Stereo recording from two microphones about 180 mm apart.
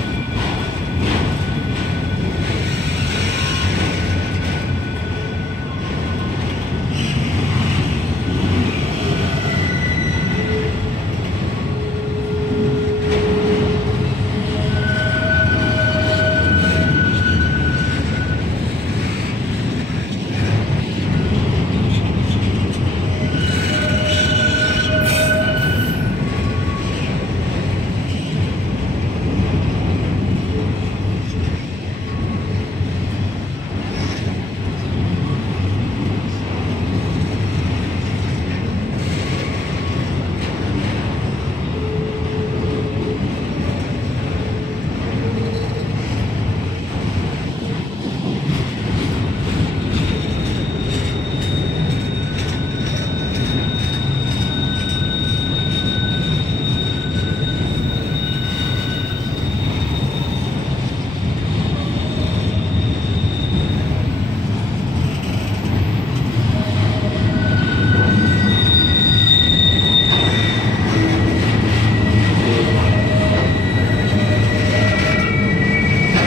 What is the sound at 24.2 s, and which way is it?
Train, 35° right (ahead or behind).